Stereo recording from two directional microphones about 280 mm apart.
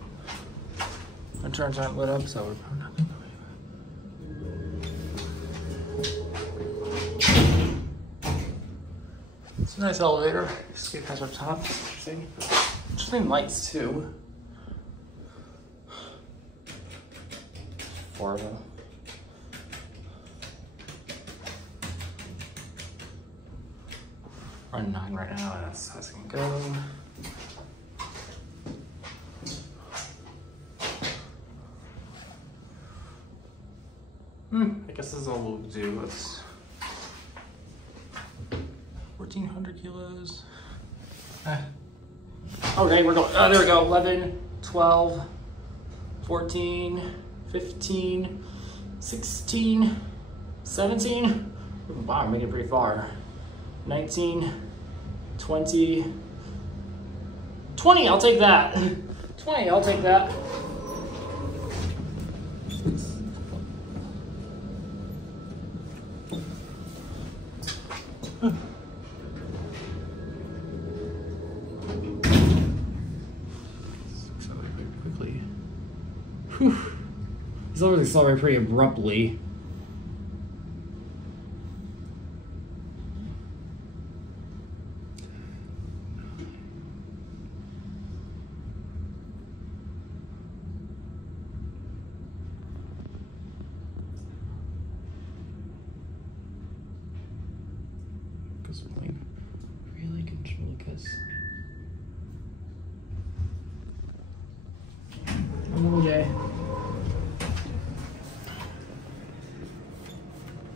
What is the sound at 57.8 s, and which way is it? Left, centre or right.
Music, right.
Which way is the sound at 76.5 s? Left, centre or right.
Right.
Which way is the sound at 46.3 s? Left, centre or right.
Centre.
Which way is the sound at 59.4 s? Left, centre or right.
Centre.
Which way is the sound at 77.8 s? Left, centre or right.
Right.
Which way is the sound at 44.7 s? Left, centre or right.
Centre.